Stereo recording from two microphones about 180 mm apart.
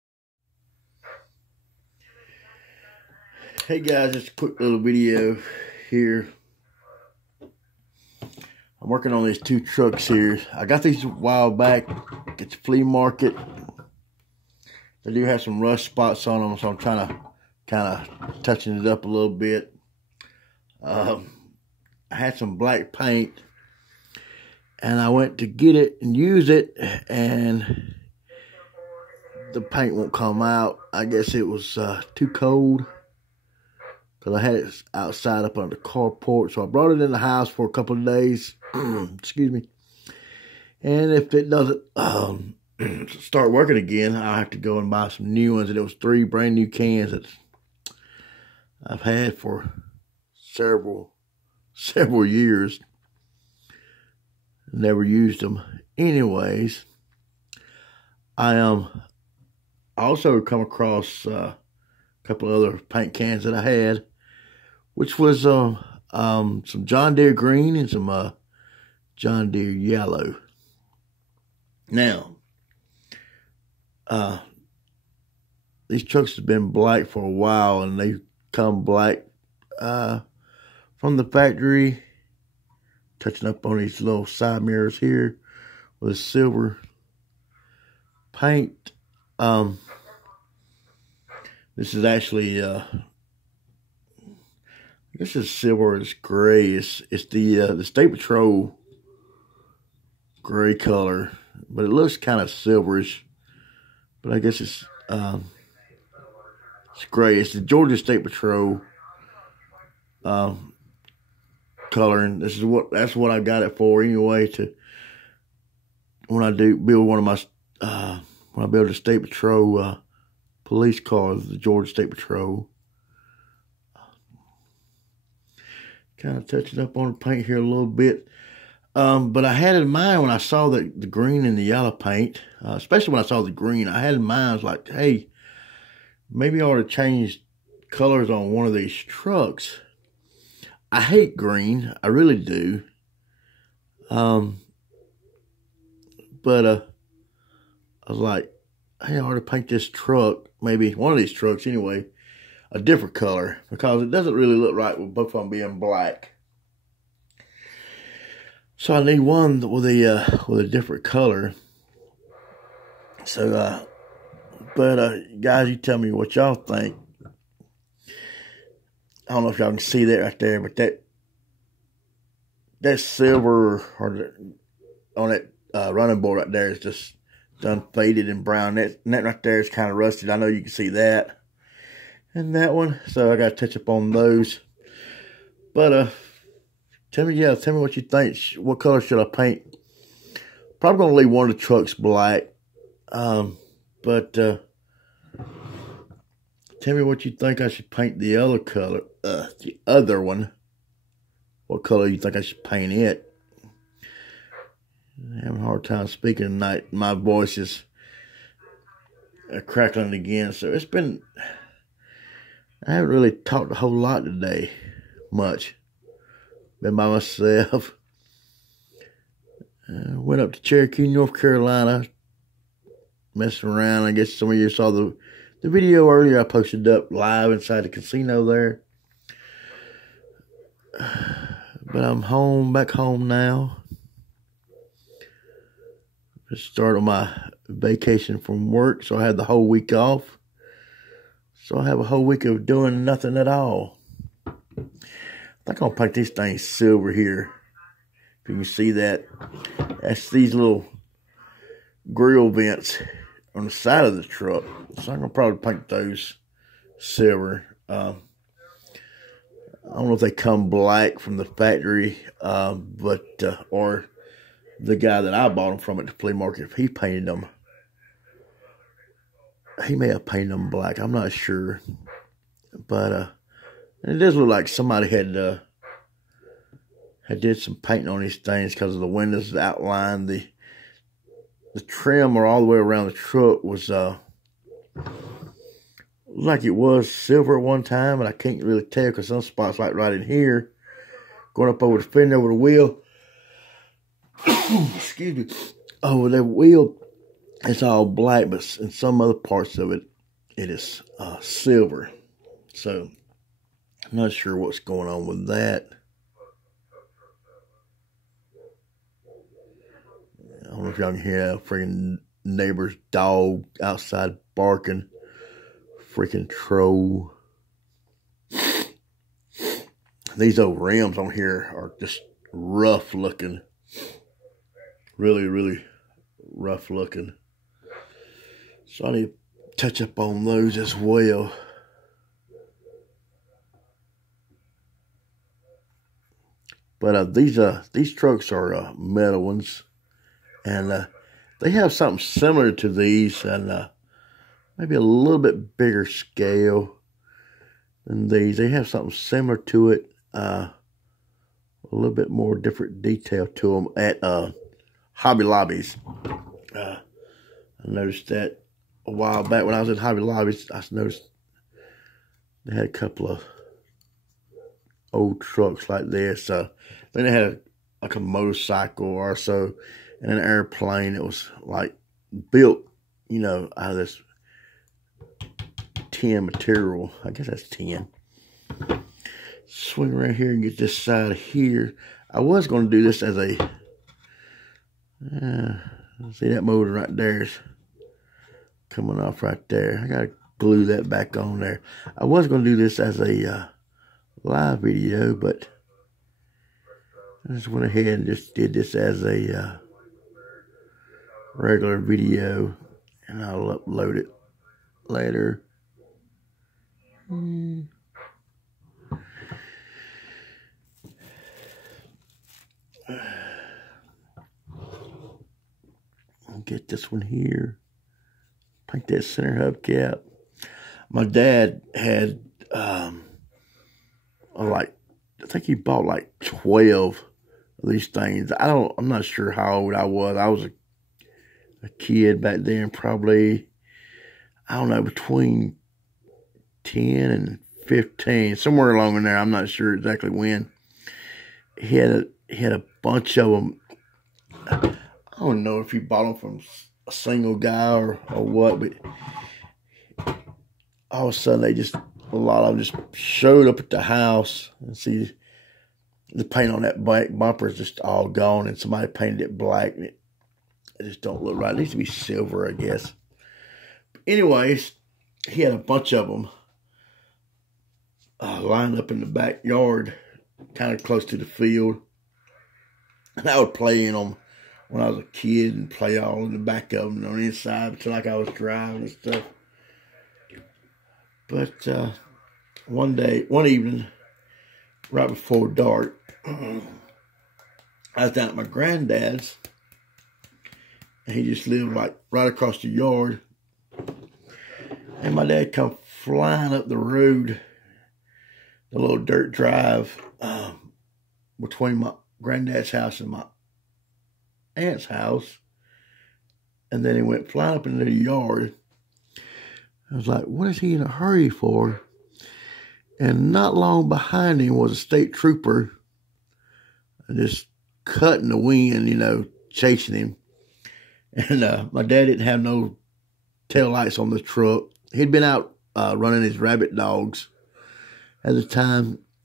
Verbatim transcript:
Hey guys, just a quick little video here. I'm working on these two trucks here. I got these a while back at the flea market. They do have some rust spots on them, so I'm trying to kind of touching it up a little bit. Um, I had some black paint, and I went to get it and use it, and the paint won't come out. I guess it was uh, too cold, because I had it outside up on the carport. So I brought it in the house for a couple of days. Excuse me. And if it doesn't um, start working again, I'll have to go and buy some new ones. And it was three brand new cans that I've had for several, several years. Never used them. Anyways, I um also come across uh, a couple of other paint cans that I had, which was um, um, some John Deere green and some uh, John Deere yellow. Now, uh, these trucks have been black for a while, and they come black uh, from the factory. Touching up on these little side mirrors here with silver paint. Um, this is actually, uh, this is silver. It's gray. It's it's the uh, the State Patrol gray color, but it looks kind of silverish. But I guess it's um, it's gray. It's the Georgia State Patrol um, color, and this is what that's what I got it for anyway. To when I do build one of my uh, when I build a State Patrol uh, police cars, the Georgia State Patrol. Kind of touching up on the paint here a little bit. Um, but I had in mind when I saw the, the green and the yellow paint, uh, especially when I saw the green, I had in mind, I was like, hey, maybe I ought to change colors on one of these trucks. I hate green. I really do. Um, but uh, I was like, hey, I ought to paint this truck, maybe one of these trucks anyway, a different color, because it doesn't really look right with both of them being black. So I need one with a uh, with a different color. So, uh, but uh, guys, you tell me what y'all think. I don't know if y'all can see that right there, but that that silver or the, on that uh, running board right there is just done faded and brown. That and that right there is kind of rusted. I know you can see that. And that one, so I got to touch up on those. But uh, tell me, yeah, tell me what you think. What color should I paint? Probably gonna leave one of the trucks black. Um, but uh, tell me what you think I should paint the other color, uh, the other one. What color you think I should paint it? I'm having a hard time speaking tonight. My voice is uh, crackling again, so it's been. I haven't really talked a whole lot today, much. Been by myself. Uh, went up to Cherokee, North Carolina, messing around. I guess some of you saw the the video earlier I posted up live inside the casino there. But I'm home, back home now. Just started my vacation from work, so I had the whole week off. So I have a whole week of doing nothing at all. I think I'll paint this thing silver here. If you can see that. That's these little grill vents on the side of the truck. So I'm going to probably paint those silver. Uh, I don't know if they come black from the factory, uh, but uh, or the guy that I bought them from at the flea market, if he painted them. He may have painted them black. I'm not sure. But uh, it does look like somebody had uh, had did some painting on these things because of the windows outline. The the trim or all the way around the truck was uh, like it was silver at one time, and I can't really tell because some spots like right in here, going up over the fender over the wheel. Excuse me. Over the wheel, it's all black, but in some other parts of it, it is uh, silver. So, I'm not sure what's going on with that. I don't know if y'all can hear that freaking neighbor's dog outside barking. Freaking troll. These old rims on here are just rough looking. Really, really rough looking. So I need to touch up on those as well. But uh, these uh these trucks are uh, metal ones, and uh, they have something similar to these, and uh, maybe a little bit bigger scale than these. They have something similar to it, uh, a little bit more different detail to them at uh, Hobby Lobbies. Uh, I noticed that a while back when I was at Hobby Lobbies. I noticed they had a couple of old trucks like this. Uh, then they had a, like a motorcycle or so, and an airplane that was like built, you know, out of this tin material. I guess that's tin. Swing around here and get this side here. I was going to do this as a, uh, see that motor right there is coming off right there. I got to glue that back on there. I was going to do this as a uh, live video, but I just went ahead and just did this as a uh, regular video, and I'll upload it later. Mm. I'll get this one here. Paint that center hubcap. My dad had um, like I think he bought like twelve of these things. I don't. I'm not sure how old I was. I was a, a kid back then, probably. I don't know, between ten and fifteen, somewhere along in there. I'm not sure exactly when. He had a he had a bunch of them. I don't know if he bought them from a single guy or or what, but all of a sudden they just a lot of them just showed up at the house. And see, the paint on that back bumper is just all gone, and somebody painted it black, and it, it just don't look right. It needs to be silver, I guess. But anyways, he had a bunch of them uh, lined up in the backyard, kind of close to the field. And I would play in them when I was a kid and play all in the back of them on the inside until like I was driving and stuff. But uh, one day, one evening, right before dark, I was down at my granddad's, and he just lived like right across the yard. And my dad come flying up the road, the little dirt drive um, between my granddad's house and my aunt's house. And then he went flying up into the yard. I was like, what is he in a hurry for? And not long behind him was a state trooper just cutting the wind, you know, chasing him. And uh, my dad didn't have no taillights on the truck. He'd been out uh, running his rabbit dogs at the time.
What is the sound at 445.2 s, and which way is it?
Speech, 35° right (ahead or behind).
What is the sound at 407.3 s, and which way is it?
Speech, centre (ahead or behind).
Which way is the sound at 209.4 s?
40° right (ahead or behind).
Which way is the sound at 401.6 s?
15° right (ahead or behind).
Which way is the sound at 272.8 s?
20° right (ahead or behind).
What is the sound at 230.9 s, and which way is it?
Speech, 30° right (ahead or behind).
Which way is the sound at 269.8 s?
20° right (ahead or behind).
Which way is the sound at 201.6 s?
30° right (ahead or behind).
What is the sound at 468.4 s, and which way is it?
Speech, 45° right (ahead or behind).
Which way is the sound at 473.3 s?
35° right (ahead or behind).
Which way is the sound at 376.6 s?
15° right (ahead or behind).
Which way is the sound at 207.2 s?
25° right (ahead or behind).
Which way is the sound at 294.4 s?
50° right (ahead or behind).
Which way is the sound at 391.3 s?
15° right (ahead or behind).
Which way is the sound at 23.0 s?
30° right (ahead or behind).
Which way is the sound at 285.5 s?
10° right (ahead or behind).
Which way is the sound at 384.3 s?
20° right (ahead or behind).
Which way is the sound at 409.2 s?
10° right (ahead or behind).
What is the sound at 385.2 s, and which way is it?
Speech, 20° right (ahead or behind).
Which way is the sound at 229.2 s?
40° right (ahead or behind).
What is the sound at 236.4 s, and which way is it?
Speech, 30° right (ahead or behind).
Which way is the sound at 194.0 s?
35° right (ahead or behind).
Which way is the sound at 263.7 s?
35° right (ahead or behind).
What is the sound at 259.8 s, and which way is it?
Speech, 20° right (ahead or behind).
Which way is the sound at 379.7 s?
35° right (ahead or behind).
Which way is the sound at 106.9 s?
30° right (ahead or behind).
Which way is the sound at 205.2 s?
25° right (ahead or behind).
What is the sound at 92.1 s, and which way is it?
Speech, 35° right (ahead or behind).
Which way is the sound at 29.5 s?
25° right (ahead or behind).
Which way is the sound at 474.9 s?
40° right (ahead or behind).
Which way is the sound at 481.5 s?
45° right (ahead or behind).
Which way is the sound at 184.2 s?
25° right (ahead or behind).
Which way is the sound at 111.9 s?
35° right (ahead or behind).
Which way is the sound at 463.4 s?
40° right (ahead or behind).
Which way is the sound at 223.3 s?
25° right (ahead or behind).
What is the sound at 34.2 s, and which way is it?
Speech, 25° right (ahead or behind).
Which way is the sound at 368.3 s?
35° right (ahead or behind).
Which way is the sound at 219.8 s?
30° right (ahead or behind).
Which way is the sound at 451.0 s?
20° right (ahead or behind).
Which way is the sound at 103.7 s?
30° right (ahead or behind).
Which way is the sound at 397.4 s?
15° right (ahead or behind).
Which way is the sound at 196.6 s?
40° right (ahead or behind).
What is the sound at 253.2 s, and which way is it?
Speech, 15° right (ahead or behind).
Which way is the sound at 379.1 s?
15° right (ahead or behind).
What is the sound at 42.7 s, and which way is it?
Speech, 40° right (ahead or behind).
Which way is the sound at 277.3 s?
30° right (ahead or behind).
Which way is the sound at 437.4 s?
5° right (ahead or behind).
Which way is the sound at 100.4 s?
30° right (ahead or behind).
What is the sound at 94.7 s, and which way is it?
Speech, 40° right (ahead or behind).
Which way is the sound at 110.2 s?
30° right (ahead or behind).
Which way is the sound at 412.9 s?
45° right (ahead or behind).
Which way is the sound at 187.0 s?
35° right (ahead or behind).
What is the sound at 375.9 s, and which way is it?
Music, 15° right (ahead or behind).